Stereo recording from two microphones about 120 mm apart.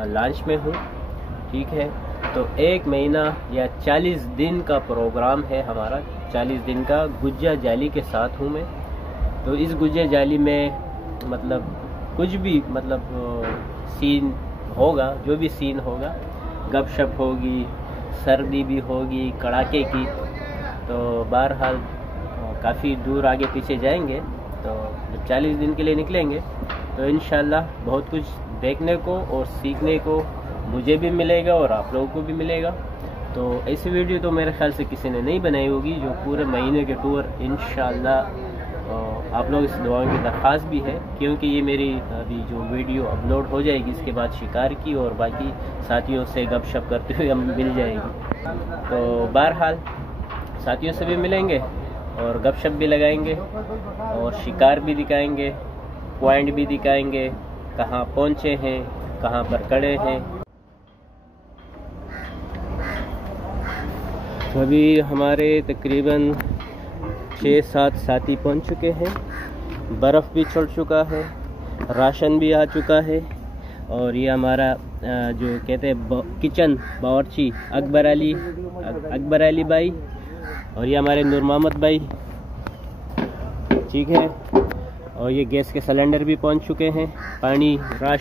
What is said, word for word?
Launch में हूँ, ठीक है। तो एक महीना या चालीस दिन का प्रोग्राम है हमारा, चालीस दिन का गुज्जा जाली के साथ हूँ मैं। तो इस गुज्जा जाली में मतलब कुछ भी मतलब सीन होगा, जो भी सीन होगा, गपशप होगी, सर्दी भी होगी कड़ाके की। तो बहरहाल काफ़ी दूर आगे पीछे जाएंगे, तो जब चालीस दिन के लिए निकलेंगे तो इंशाल्लाह बहुत कुछ देखने को और सीखने को मुझे भी मिलेगा और आप लोगों को भी मिलेगा। तो ऐसी वीडियो तो मेरे ख्याल से किसी ने नहीं बनाई होगी, जो पूरे महीने के टूर इंशाल्लाह आप लोग इस दुआ की दरख्वास्त भी है, क्योंकि ये मेरी अभी जो वीडियो अपलोड हो जाएगी इसके बाद शिकार की और बाकी साथियों से गपशप करते हुए हम मिल जाएगी। तो बहरहाल साथियों से भी मिलेंगे और गपशप भी लगाएंगे और शिकार भी दिखाएंगे, पॉइंट भी दिखाएंगे, कहाँ पहुँचे हैं, कहाँ पर खड़े हैं। तो अभी हमारे तकरीबन छः सात साथी पहुंच चुके हैं, बर्फ़ भी चढ़ चुका है, राशन भी आ चुका है। और ये हमारा जो कहते हैं किचन बावर्ची अकबर अली अकबर अली भाई, और ये हमारे नूर मोहम्मद भाई, ठीक है। और ये गैस के सिलेंडर भी पहुंच चुके हैं, पानी राशन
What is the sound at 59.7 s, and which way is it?
Speech, 50° right (ahead or behind).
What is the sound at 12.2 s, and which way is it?
Speech, 60° right (ahead or behind).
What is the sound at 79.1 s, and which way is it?
Speech, 60° right (ahead or behind).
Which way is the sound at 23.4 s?
50° right (ahead or behind).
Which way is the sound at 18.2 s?
5° left (ahead or behind).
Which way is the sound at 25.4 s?
50° right (ahead or behind).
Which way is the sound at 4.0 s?
60° right (ahead or behind).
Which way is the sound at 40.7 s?
50° right (ahead or behind).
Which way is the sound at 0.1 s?
Centre (ahead or behind).